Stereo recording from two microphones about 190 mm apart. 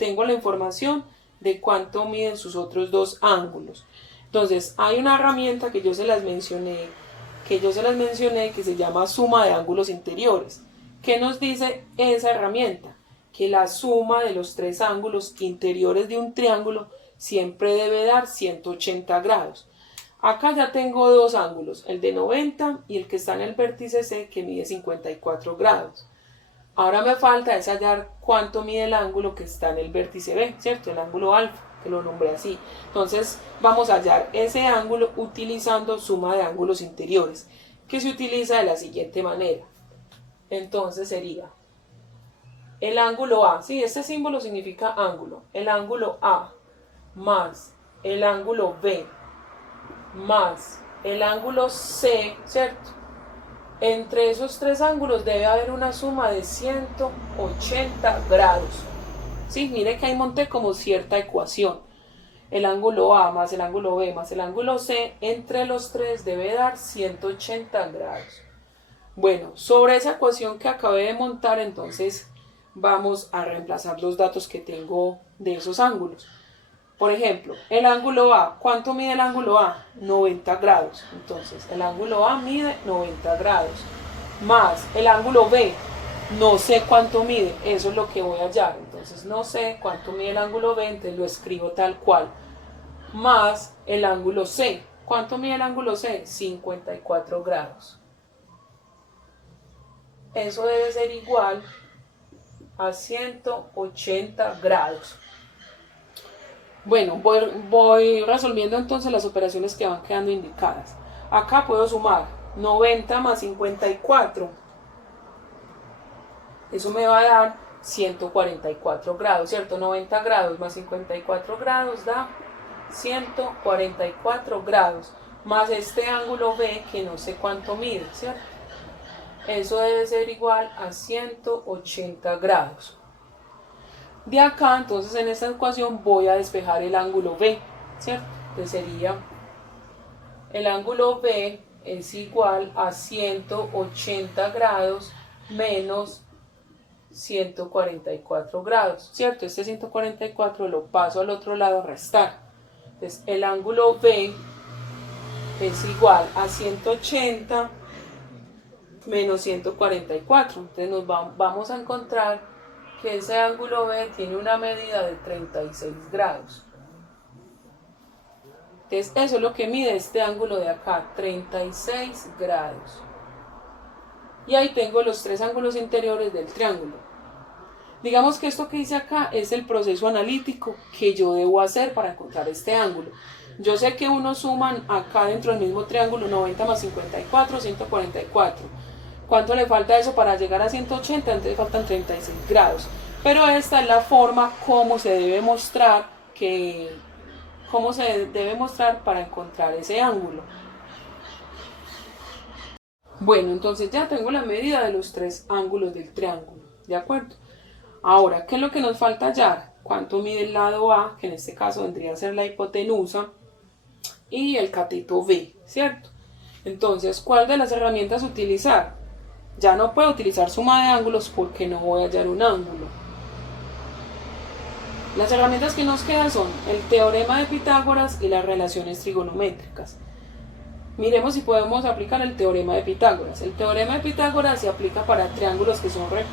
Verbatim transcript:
tengo la información de cuánto miden sus otros dos ángulos. Entonces hay una herramienta que yo se las mencioné, que yo se las mencioné que se llama suma de ángulos interiores. ¿Qué nos dice esa herramienta? Que la suma de los tres ángulos interiores de un triángulo siempre debe dar ciento ochenta grados. Acá ya tengo dos ángulos, el de noventa y el que está en el vértice C, que mide cincuenta y cuatro grados. Ahora me falta es hallar cuánto mide el ángulo que está en el vértice B, ¿cierto? El ángulo alfa, que lo nombré así. Entonces vamos a hallar ese ángulo utilizando suma de ángulos interiores, que se utiliza de la siguiente manera. Entonces sería el ángulo A, sí, este símbolo significa ángulo, el ángulo A más el ángulo B más el ángulo C, ¿cierto? Entre esos tres ángulos debe haber una suma de ciento ochenta grados. Sí, mire que ahí monté como cierta ecuación. El ángulo A más el ángulo B más el ángulo C, entre los tres debe dar ciento ochenta grados. Bueno, sobre esa ecuación que acabé de montar, entonces vamos a reemplazar los datos que tengo de esos ángulos. Por ejemplo, el ángulo A, ¿cuánto mide el ángulo A? noventa grados. Entonces, el ángulo A mide noventa grados. Más el ángulo B, no sé cuánto mide, eso es lo que voy a hallar. Entonces, no sé cuánto mide el ángulo B, entonces lo escribo tal cual. Más el ángulo C, ¿cuánto mide el ángulo C? cincuenta y cuatro grados. Eso debe ser igual a ciento ochenta grados. Bueno, voy, voy resolviendo entonces las operaciones que van quedando indicadas. Acá puedo sumar noventa más cincuenta y cuatro. Eso me va a dar ciento cuarenta y cuatro grados, ¿cierto? noventa grados más cincuenta y cuatro grados da ciento cuarenta y cuatro grados. Más este ángulo B que no sé cuánto mide, ¿cierto? Eso debe ser igual a ciento ochenta grados. De acá, entonces, en esta ecuación voy a despejar el ángulo B, ¿cierto? Que sería, el ángulo B es igual a ciento ochenta grados menos ciento cuarenta y cuatro grados, ¿cierto? Este ciento cuarenta y cuatro lo paso al otro lado a restar. Entonces, el ángulo B es igual a ciento ochenta menos ciento cuarenta y cuatro. Entonces, nos va, vamos a encontrar que ese ángulo B tiene una medida de treinta y seis grados. Entonces eso es lo que mide este ángulo de acá, treinta y seis grados. Y ahí tengo los tres ángulos interiores del triángulo. Digamos que esto que hice acá es el proceso analítico que yo debo hacer para encontrar este ángulo. Yo sé que uno suman acá dentro del mismo triángulo noventa más cincuenta y cuatro, ciento cuarenta y cuatro. ¿Cuánto le falta a eso para llegar a ciento ochenta? Entonces faltan treinta y seis grados. Pero esta es la forma como se debe mostrar que, cómo se debe mostrar para encontrar ese ángulo. Bueno, entonces ya tengo la medida de los tres ángulos del triángulo, ¿de acuerdo? Ahora, ¿qué es lo que nos falta hallar? ¿Cuánto mide el lado A? Que en este caso vendría a ser la hipotenusa, y el cateto B, ¿cierto? Entonces, ¿cuál de las herramientas utilizar? Ya no puedo utilizar suma de ángulos porque no voy a hallar un ángulo. Las herramientas que nos quedan son el teorema de Pitágoras y las relaciones trigonométricas. Miremos si podemos aplicar el teorema de Pitágoras. El teorema de Pitágoras se aplica para triángulos que son rectángulos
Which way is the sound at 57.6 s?
15° left (ahead or behind).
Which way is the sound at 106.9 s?
40° left (ahead or behind).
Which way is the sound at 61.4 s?
35° left (ahead or behind).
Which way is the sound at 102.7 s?
15° left (ahead or behind).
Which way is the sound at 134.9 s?
20° left (ahead or behind).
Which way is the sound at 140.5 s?
20° left (ahead or behind).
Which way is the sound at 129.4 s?
15° left (ahead or behind).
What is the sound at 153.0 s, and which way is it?
Speech, 15° left (ahead or behind).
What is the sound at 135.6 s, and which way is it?
Speech, 30° left (ahead or behind).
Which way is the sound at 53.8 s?
10° left (ahead or behind).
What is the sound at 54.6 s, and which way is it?
Speech, 20° left (ahead or behind).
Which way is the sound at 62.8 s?
35° left (ahead or behind).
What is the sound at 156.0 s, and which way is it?
Speech, 25° left (ahead or behind).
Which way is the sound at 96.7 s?
20° left (ahead or behind).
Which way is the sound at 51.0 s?
25° left (ahead or behind).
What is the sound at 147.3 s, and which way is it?
Speech, 10° left (ahead or behind).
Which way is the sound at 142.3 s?
20° left (ahead or behind).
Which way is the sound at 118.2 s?
25° left (ahead or behind).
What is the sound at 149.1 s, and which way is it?
Speech, 30° left (ahead or behind).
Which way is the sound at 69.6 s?
50° left (ahead or behind).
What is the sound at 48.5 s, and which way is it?
Speech, 25° left (ahead or behind).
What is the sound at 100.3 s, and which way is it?
Speech, 15° left (ahead or behind).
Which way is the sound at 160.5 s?
30° left (ahead or behind).